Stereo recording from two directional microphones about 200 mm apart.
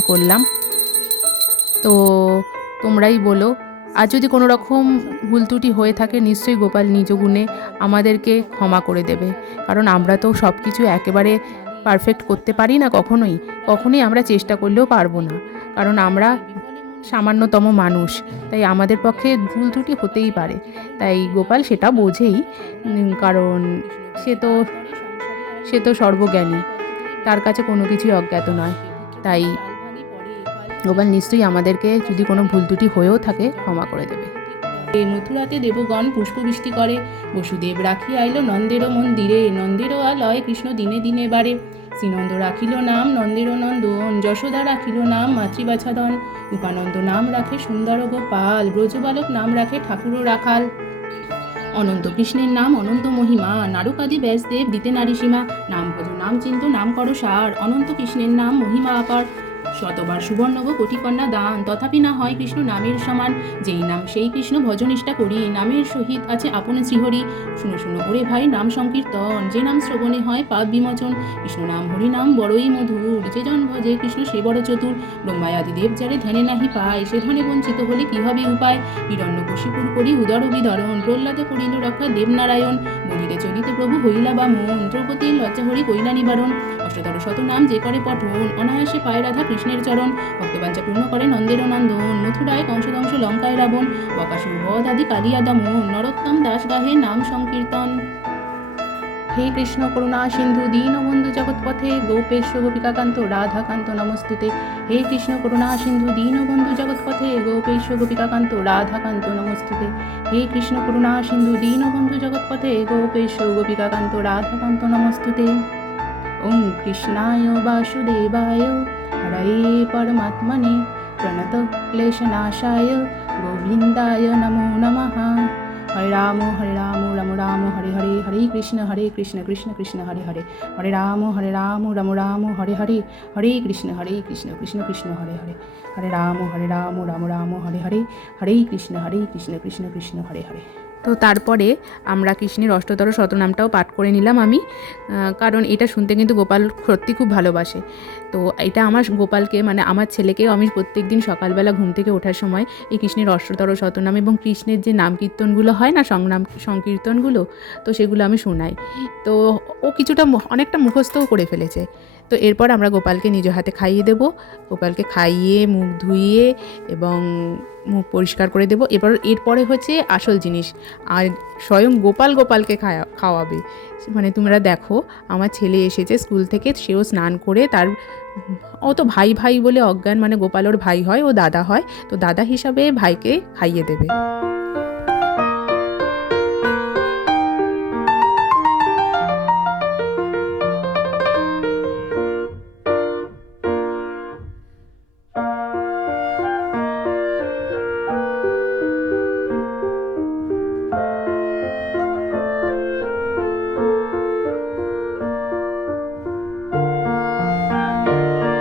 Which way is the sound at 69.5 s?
25° right (ahead or behind).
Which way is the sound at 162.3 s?
45° left (ahead or behind).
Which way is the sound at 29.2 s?
55° left (ahead or behind).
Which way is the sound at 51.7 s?
30° right (ahead or behind).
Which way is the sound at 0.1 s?
55° left (ahead or behind).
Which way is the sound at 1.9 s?
55° left (ahead or behind).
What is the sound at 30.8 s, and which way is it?
Speech, 45° left (ahead or behind).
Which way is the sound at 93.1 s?
30° right (ahead or behind).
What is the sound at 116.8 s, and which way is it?
Speech, 5° right (ahead or behind).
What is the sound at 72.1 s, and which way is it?
A woman's voice, 30° right (ahead or behind).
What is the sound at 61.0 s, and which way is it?
Speech, 30° right (ahead or behind).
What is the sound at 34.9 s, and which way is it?
Speech, 30° right (ahead or behind).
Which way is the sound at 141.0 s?
50° left (ahead or behind).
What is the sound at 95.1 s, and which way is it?
Speech, 35° right (ahead or behind).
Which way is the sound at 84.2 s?
30° right (ahead or behind).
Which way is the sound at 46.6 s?
30° right (ahead or behind).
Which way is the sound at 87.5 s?
30° right (ahead or behind).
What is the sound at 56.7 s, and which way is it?
Speech, 35° right (ahead or behind).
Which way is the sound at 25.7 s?
45° left (ahead or behind).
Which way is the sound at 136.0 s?
5° right (ahead or behind).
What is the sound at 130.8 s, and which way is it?
Speech, 5° right (ahead or behind).